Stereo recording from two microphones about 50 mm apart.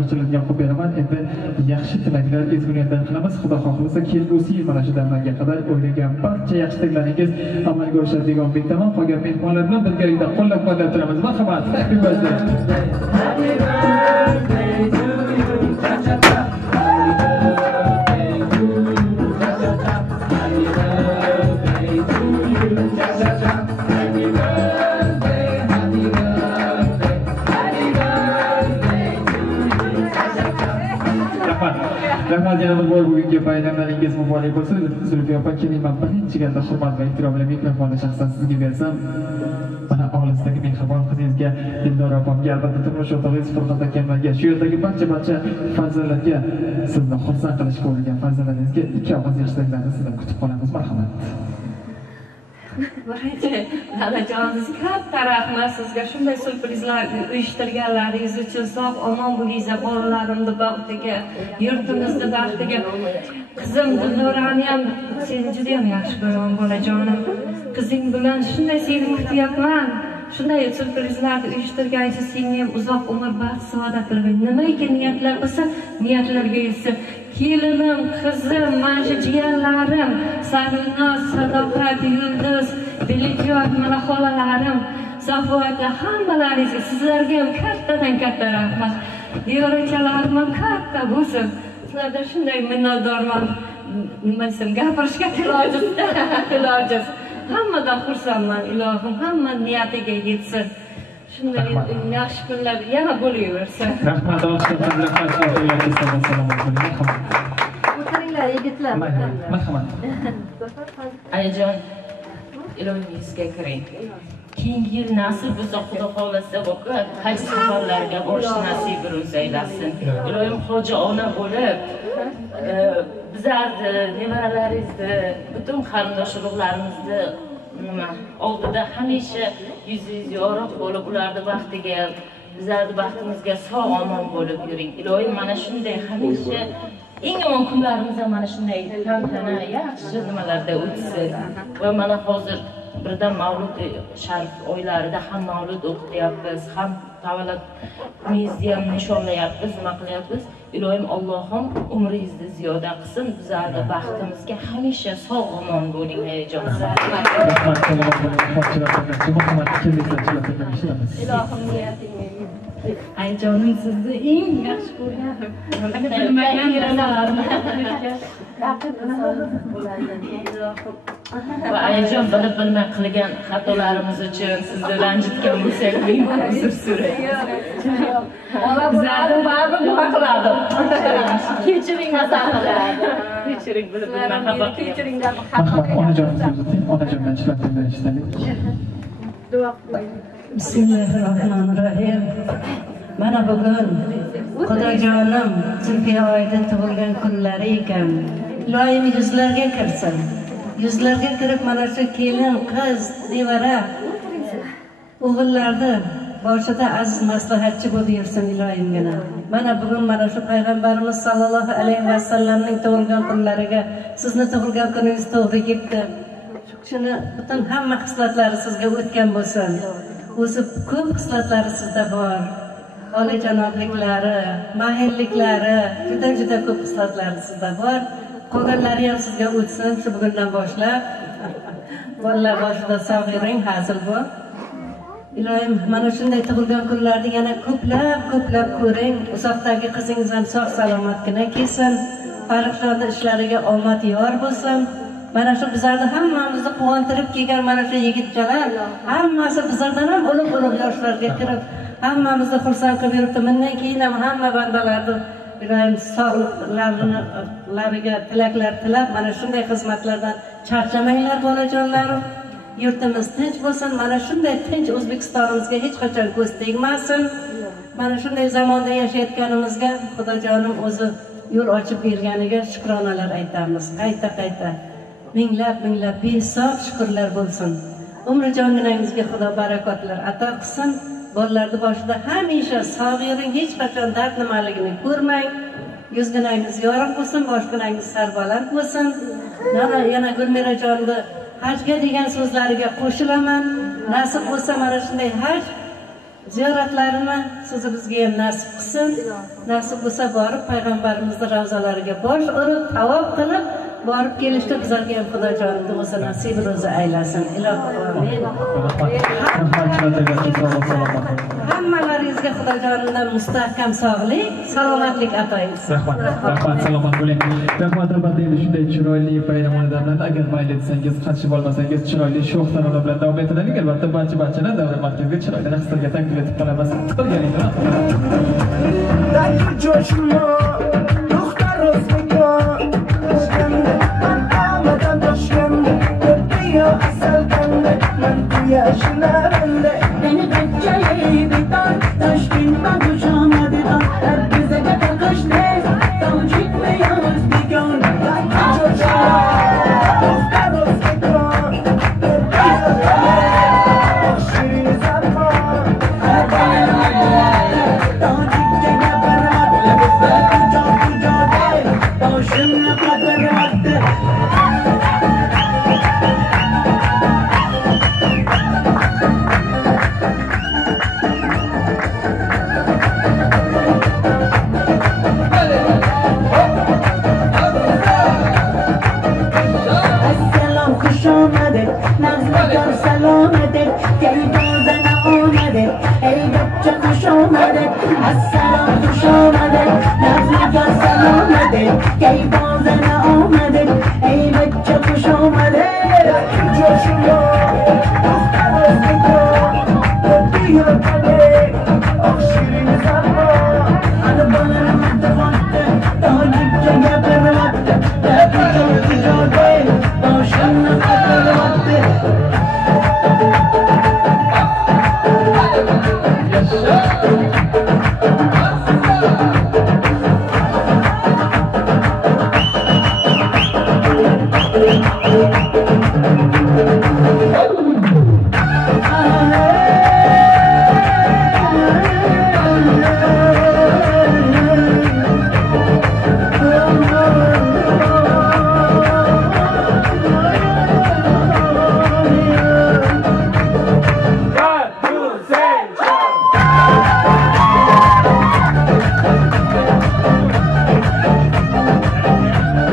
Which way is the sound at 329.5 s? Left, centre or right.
Right.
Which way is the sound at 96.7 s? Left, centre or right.
Right.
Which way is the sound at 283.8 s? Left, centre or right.
Left.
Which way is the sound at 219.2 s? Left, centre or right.
Left.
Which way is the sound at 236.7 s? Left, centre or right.
Right.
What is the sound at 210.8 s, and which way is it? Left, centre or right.
A man's voice, right.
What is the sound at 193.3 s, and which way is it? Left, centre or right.
A man's voice, right.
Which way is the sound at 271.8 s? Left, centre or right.
Right.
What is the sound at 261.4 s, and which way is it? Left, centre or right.
A man's voice, right.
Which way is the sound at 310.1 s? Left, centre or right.
Right.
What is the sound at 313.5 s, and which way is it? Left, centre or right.
A woman's voice, right.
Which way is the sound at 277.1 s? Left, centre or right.
Right.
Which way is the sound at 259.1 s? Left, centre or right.
Right.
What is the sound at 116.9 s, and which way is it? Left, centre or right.
A woman's voice, right.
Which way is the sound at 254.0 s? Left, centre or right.
Left.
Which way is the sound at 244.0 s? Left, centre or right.
Right.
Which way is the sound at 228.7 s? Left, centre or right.
Right.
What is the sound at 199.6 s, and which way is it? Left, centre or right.
A man's voice, right.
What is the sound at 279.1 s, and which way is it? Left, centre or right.
A woman's voice, left.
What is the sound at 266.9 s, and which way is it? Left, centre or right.
A woman's voice, left.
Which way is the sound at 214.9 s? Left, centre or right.
Right.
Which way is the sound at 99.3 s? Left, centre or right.
Right.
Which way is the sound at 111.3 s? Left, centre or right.
Right.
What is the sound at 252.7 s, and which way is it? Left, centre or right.
A man's voice, right.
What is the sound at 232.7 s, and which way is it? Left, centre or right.
A man's voice, right.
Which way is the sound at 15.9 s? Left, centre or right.
Centre.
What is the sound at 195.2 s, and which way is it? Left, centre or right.
A man's voice, left.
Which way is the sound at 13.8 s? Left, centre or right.
Right.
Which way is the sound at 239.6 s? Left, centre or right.
Right.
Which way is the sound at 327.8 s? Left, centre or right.
Right.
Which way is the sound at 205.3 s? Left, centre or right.
Right.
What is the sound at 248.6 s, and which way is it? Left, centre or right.
A woman's voice, left.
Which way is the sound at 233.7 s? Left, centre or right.
Left.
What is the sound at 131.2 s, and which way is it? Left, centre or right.
Speech, right.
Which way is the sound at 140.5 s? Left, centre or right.
Right.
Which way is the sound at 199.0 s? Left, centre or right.
Right.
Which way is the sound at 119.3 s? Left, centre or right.
Right.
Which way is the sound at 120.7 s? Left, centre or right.
Right.